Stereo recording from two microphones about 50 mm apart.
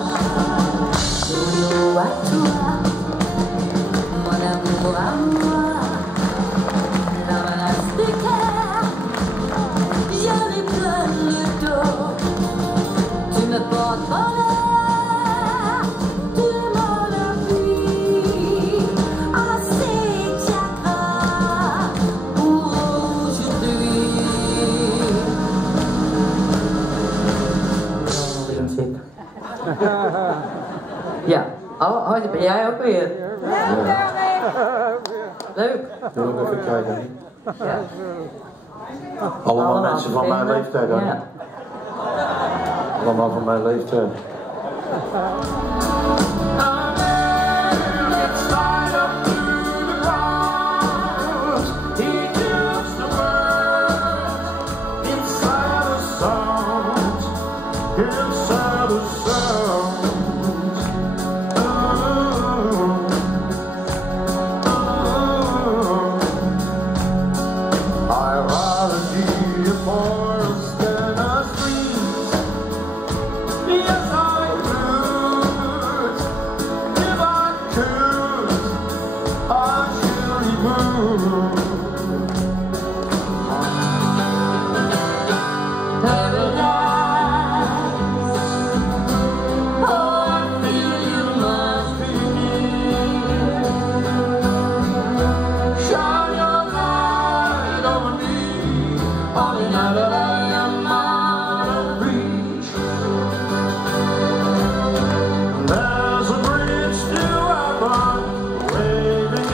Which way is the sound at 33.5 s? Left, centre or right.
Left.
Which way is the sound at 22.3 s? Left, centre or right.
Right.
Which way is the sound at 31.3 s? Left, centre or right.
Right.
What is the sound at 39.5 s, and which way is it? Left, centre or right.
A man's voice, right.